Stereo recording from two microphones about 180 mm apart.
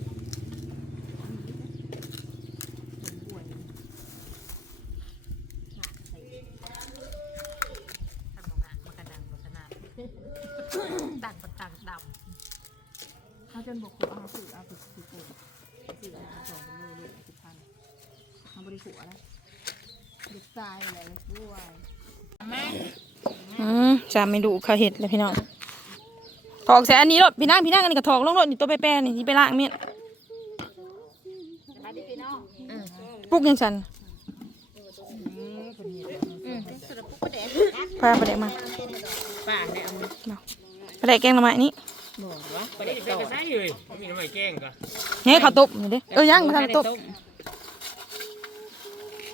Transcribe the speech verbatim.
ต่างต่างดำเขาจนบอกเขาเอาสื่อเอาสื่อสื่อเกินสื่อเอาสองเป็นเลยเลยสิบพันทำบริสุทธิ์อะไรเด็กตายอะไรด้วยแม่อืมจะไม่ดูเขาเห็ดเลยพี่น้องถอกใส่อันนี้รถพี่นั่งพี่นั่งอันนี้กับถอกลงรถนี่ตัวไปแปรนี่ที่ไปล้างเมียนปุ๊กยังสันปลาปลาเด็กมาปลาเนี่ยปลาเด็กแกงทำไมนี่ปลาเด็กใส่กระใส่เลยมีทำไมแกงกันเนี่ยข้าวต้มนี่ดิเออย่างมาทำต้ม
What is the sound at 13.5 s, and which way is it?
Chop, 5° left (ahead or behind).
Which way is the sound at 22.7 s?
60° left (ahead or behind).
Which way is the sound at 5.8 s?
15° left (ahead or behind).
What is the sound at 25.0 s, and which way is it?
Speech, 15° left (ahead or behind).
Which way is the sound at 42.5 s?
75° left (ahead or behind).